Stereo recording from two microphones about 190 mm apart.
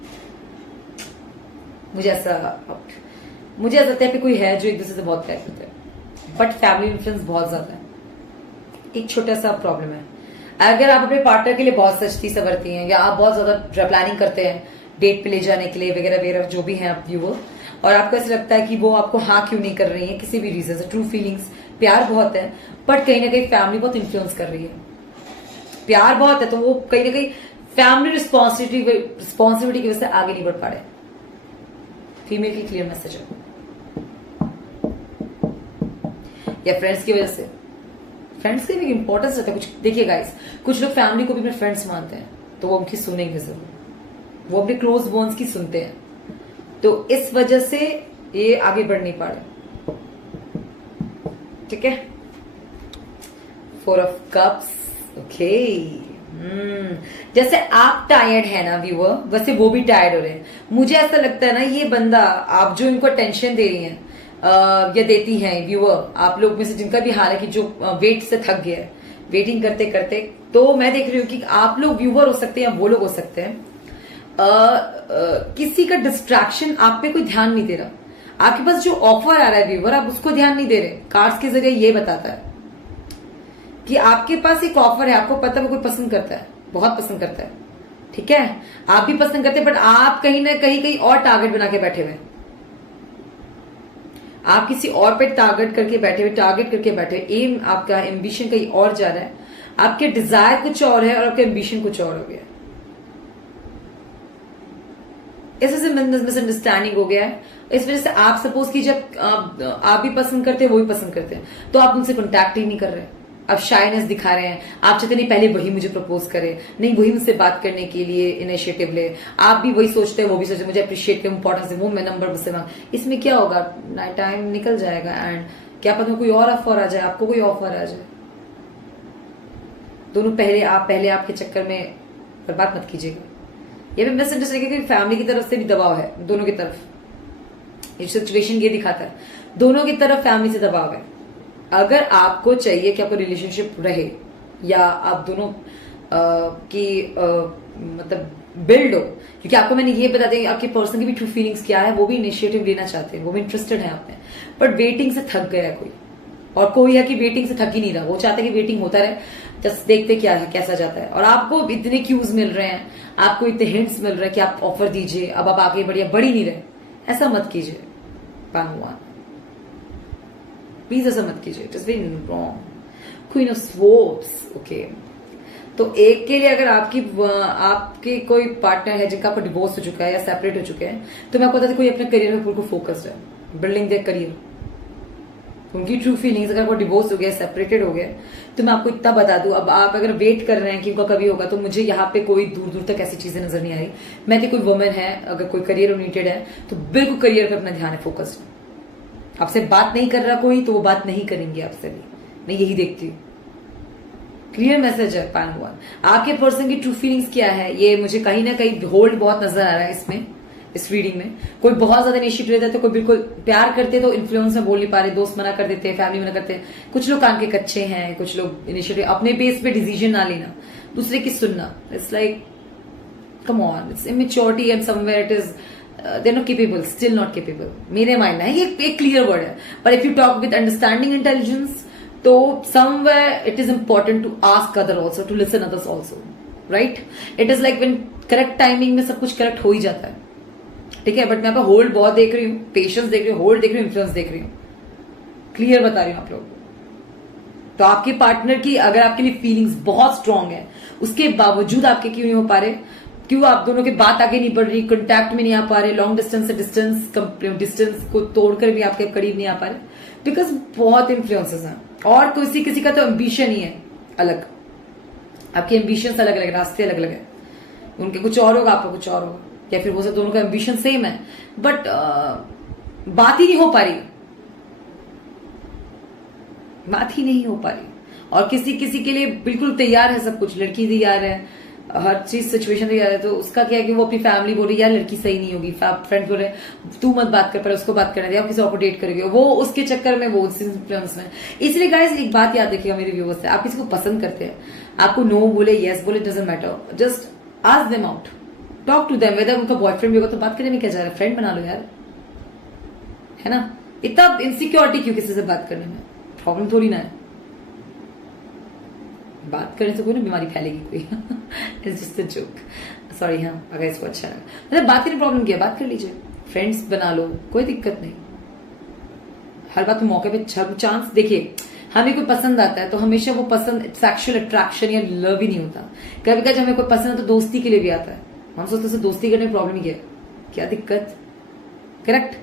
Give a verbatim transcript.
मुझे ऐसा मुझे ऐसा लगता है कोई है जो एक दूसरे से बहुत प्यार करते हैं, बट फैमिली इन्फ्लुएंस बहुत ज्यादा है। एक छोटा सा प्रॉब्लम है, अगर आप अपने पार्टनर के लिए बहुत सचती सवरती हैं या आप बहुत ज्यादा प्लानिंग करते हैं डेट पे ले जाने के लिए वगैरह वगैरह जो भी है आप व्यूअर, और आपको ऐसा लगता है कि वो आपको हाँ क्यों नहीं कर रही है किसी भी रीजन से, ट्रू फीलिंग्स प्यार बहुत है बट कहीं ना कहीं फैमिली बहुत इन्फ्लुएंस कर रही है। प्यार बहुत है तो वो कहीं ना कहीं फैमिली रिस्पॉन्सिबिलिटी रिस्पॉन्सिबिलिटी की वजह से आगे नहीं बढ़ पा रहे। फीमेल की क्लियर मैसेज है, या फ्रेंड्स की वजह से। फ्रेंड्स की भी इंपॉर्टेंस रहता है कुछ। देखिए गाइस, कुछ लोग फैमिली को भी अपने फ्रेंड्स मानते हैं तो वो उनकी सुनेंगे जरूर, वो अपने क्लोज बोन्स की सुनते हैं, तो इस वजह से ये आगे बढ़ नहीं पा रहे। ठीक है, फोर ऑफ कप्स। ओके, हम्म जैसे आप टायर्ड है ना व्यूअर, वैसे वो भी टायर्ड हो रहे हैं। मुझे ऐसा लगता है ना ये बंदा, आप जो इनको टेंशन दे रही हैं या देती हैं व्यूअर, आप लोग में से जिनका भी हाल है कि जो वेट से थक गया है वेटिंग करते करते, तो मैं देख रही हूँ कि आप लोग व्यूअर हो सकते हैं या वो लोग हो सकते हैं, आ, आ, किसी का डिस्ट्रैक्शन, आप पे कोई ध्यान नहीं दे रहा, आपके पास जो ऑफर आ रहा है व्यूअर आप उसको ध्यान नहीं दे रहे। कार्ड्स के जरिए ये बताता है कि आपके पास एक ऑफर है, आपको पता है वो कोई पसंद करता है, बहुत पसंद करता है, ठीक है, आप भी पसंद करते हैं, बट आप कहीं ना कहीं कहीं और टारगेट बना के बैठे हुए, आप किसी और पे टारगेट करके बैठे हुए टारगेट करके बैठे हुए एम आपका एम्बिशन कहीं और जा रहा है, आपके डिजायर कुछ और है और आपका एम्बिशन कुछ और हो गया। इस वजह से मिसअंडरस्टैंडिंग हो गया है। इस वजह से आप सपोज की जब आप, आप भी पसंद करते हैं वो भी पसंद करते हैं, तो आप उनसे कॉन्टैक्ट ही नहीं कर रहे, आप शाइनेस दिखा रहे हैं, आप चाहते नहीं पहले वही मुझे प्रपोज करे, नहीं वही मुझसे बात करने के लिए इनिशिएटिव ले, आप भी वही सोचते हैं वो भी सोचते मुझे अप्रिशिएट करें, इंपॉर्टेंस है, वो मैं नंबर मुझसे मांग। इसमें क्या होगा, टाइम निकल जाएगा एंड क्या पता कोई और ऑफर आ जाए, आपको कोई ऑफर आ जाए। दोनों पहले आप पहले आपके चक्कर में बर्बाद मत कीजिएगा। ये भी मिसअंडरस्टैंडिंग फैमिली की तरफ से भी दबाव है, दोनों की तरफ। ये सिचुएशन ये दिखाता है दोनों की तरफ फैमिली से दबाव है। अगर आपको चाहिए कि आपका रिलेशनशिप रहे या आप दोनों आ, की आ, मतलब बिल्ड हो, क्योंकि आपको मैंने ये बता दें आपके पर्सन की भी ट्रू फीलिंग्स क्या है, वो भी इनिशिएटिव लेना चाहते हैं, वो भी इंटरेस्टेड है आप में, बट वेटिंग से थक गया है कोई, और कोई है कि वेटिंग से थक ही नहीं रहा, वो चाहता है कि वेटिंग होता रहे, जस्ट देखते क्या है कैसा जाता है। और आपको इतने क्यूज मिल रहे हैं, आपको इतने हिंट्स मिल रहे हैं कि आप ऑफर दीजिए, अब आप आगे बढ़िए, बढ़ ही नहीं रहे, ऐसा मत कीजिए। पानुआ प्लीज ऐसा मत कीजिए, it is very wrong. Queen of swords, okay, तो एक के लिए अगर आपकी आपके कोई पार्टनर है जिनका आपका डिवोर्स हो चुका है या सेपरेट हो चुके हैं, तो मैं आपको बताती हूँ कोई अपने करियर में बिल्कुल फोकस्ड है, बिल्डिंग देयर करियर। उनकी ट्रू फीलिंग्स, अगर वो डिवोर्स हो गया, सेपरेटेड हो गया, तो मैं आपको इतना बता दूं, अब आप अगर वेट कर रहे हैं कि उनका कभी होगा, तो मुझे यहाँ पे कोई दूर दूर तक ऐसी चीजें नजर नहीं आ रही। मैं तो कोई वुमेन है, अगर कोई करियर ओरिएंटेड है तो बिल्कुल करियर पे अपना ध्यान है, फोकस्ड। आपसे बात नहीं कर रहा कोई, तो वो बात नहीं करेंगे आपसे भी, मैं यही देखती हूँ। क्लियर मैसेज है पैन वन। आपके पर्सन की ट्रू फीलिंग्स क्या है, ये मुझे कहीं ना कहीं होल्ड बहुत नजर आ रहा है इसमें, इस रीडिंग में। कोई बहुत ज्यादा इनिशिएटिव लेता है, तो कोई बिल्कुल प्यार करते तो इन्फ्लुएंस में बोल नहीं पा रहे, दोस्त मना कर देते हैं, फैमिली मना करते हैं, कुछ लोग काम के कच्चे हैं, कुछ लोग इनिशिएटिव अपने बेस पे डिसीजन ना लेना, दूसरे की सुनना। It's like come on, it's immaturity and somewhere it is they are not capable, still not capable. मेरे माइंड है ये एक क्लियर वर्ड है, पर if you talk with understanding intelligence, तो somewhere it is important to ask other also, to listen others also, right? It is like when correct timing में सब कुछ correct हो ही जाता है, ठीक है। बट मैं आपका होल्ड बहुत देख रही हूँ, पेशेंस देख रही हूँ, होल्ड देख रही हूँ, इन्फ्लुएंस देख रही हूँ, क्लियर बता रही हूँ आप लोग। तो आपके पार्टनर की अगर आपके लिए फीलिंग्स बहुत स्ट्रांग है, उसके बावजूद आपके क्यों नहीं हो पा रहे, क्यों आप दोनों की बात आगे नहीं बढ़ रही, कॉन्टैक्ट में नहीं आ पा रहे, लॉन्ग डिस्टेंस से डिस्टेंस डिस्टेंस को तोड़कर भी आपके करीब नहीं आ पा रहे, बिकॉज बहुत इन्फ्लुएंसेस हैं, और किसी किसी का तो एम्बिशन ही है अलग, आपके एम्बिशंस अलग अलग, रास्ते अलग अलग है, उनके कुछ और होगा, आपका कुछ और होगा, या फिर हो सकता दोनों का एम्बिशन सेम है, बट बात ही नहीं हो पा रही, बात ही नहीं हो पा रही। और किसी किसी के लिए बिल्कुल तैयार है सब कुछ, लड़की तैयार है, हर चीज सिचुएशन तैयार है, तो उसका क्या है कि वो अपनी फैमिली बोल रही है यार लड़की सही नहीं होगी, फ्रेंड्स बोल रहे तू मत बात कर, पहले उसको बात करने दे, आप किसी और को डेट करोगे, वो उसके चक्कर में वो इन्फ्लुएंस में। इसलिए गाइस एक बात याद रखिएगा मेरे व्यूअर्स से, आप किसी को पसंद करते हैं, आपको नो बोले यस बोले doesn't matter, just ask them out, talk to them, weather उनका बॉयफ्रेंड भी होगा तो बात करने में क्या जा रहा है, फ्रेंड बना लो यार, है ना। इतना इनसिक्योरिटी क्यों किसी से बात करने में, प्रॉब्लम थोड़ी ना है, बात करने से कोई ना बीमारी फैलेगी कोई, it's just a joke, sorry. हाँ अगर इसको अच्छा लगा, मतलब बात करने प्रॉब्लम क्या, बात कर लीजिए, फ्रेंड्स बना लो, कोई दिक्कत नहीं। हर बात में मौके पे चांस, देखिए हमें कोई पसंद आता है तो हमेशा वो पसंद सेक्सुअल अट्रैक्शन या लव ही नहीं होता, कभी कभी हमें कोई पसंद है तो दोस्ती के लिए भी आता है, हम सोचते हैं दोस्ती करने में प्रॉब्लम क्या है, क्या दिक्कत, करेक्ट।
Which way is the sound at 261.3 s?
55° left (ahead or behind).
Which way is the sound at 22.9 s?
50° left (ahead or behind).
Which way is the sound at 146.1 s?
60° left (ahead or behind).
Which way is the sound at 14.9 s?
55° left (ahead or behind).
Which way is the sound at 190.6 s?
55° left (ahead or behind).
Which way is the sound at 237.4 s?
50° left (ahead or behind).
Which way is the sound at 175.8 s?
50° left (ahead or behind).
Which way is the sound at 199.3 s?
55° left (ahead or behind).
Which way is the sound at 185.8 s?
50° left (ahead or behind).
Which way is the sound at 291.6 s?
50° left (ahead or behind).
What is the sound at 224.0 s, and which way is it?
Speech, 55° left (ahead or behind).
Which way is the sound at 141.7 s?
55° left (ahead or behind).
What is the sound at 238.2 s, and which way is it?
A woman's voice, 50° left (ahead or behind).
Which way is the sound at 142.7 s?
55° left (ahead or behind).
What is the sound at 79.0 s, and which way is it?
A woman's voice, 55° left (ahead or behind).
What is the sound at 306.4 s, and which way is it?
Speech, 55° left (ahead or behind).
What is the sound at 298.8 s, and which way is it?
Speech, 50° left (ahead or behind).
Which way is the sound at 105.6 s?
55° left (ahead or behind).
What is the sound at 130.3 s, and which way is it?
A woman's voice, 50° left (ahead or behind).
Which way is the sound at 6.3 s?
50° left (ahead or behind).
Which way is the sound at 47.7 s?
50° left (ahead or behind).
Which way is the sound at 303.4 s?
55° left (ahead or behind).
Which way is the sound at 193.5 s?
55° left (ahead or behind).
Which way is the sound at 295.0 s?
55° left (ahead or behind).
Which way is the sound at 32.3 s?
50° left (ahead or behind).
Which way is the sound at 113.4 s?
55° left (ahead or behind).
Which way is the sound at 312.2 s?
55° left (ahead or behind).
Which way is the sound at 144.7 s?
45° left (ahead or behind).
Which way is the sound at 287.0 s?
50° left (ahead or behind).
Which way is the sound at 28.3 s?
45° left (ahead or behind).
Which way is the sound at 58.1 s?
55° left (ahead or behind).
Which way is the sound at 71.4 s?
50° left (ahead or behind).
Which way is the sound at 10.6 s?
45° left (ahead or behind).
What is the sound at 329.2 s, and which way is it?
A woman's voice, 50° left (ahead or behind).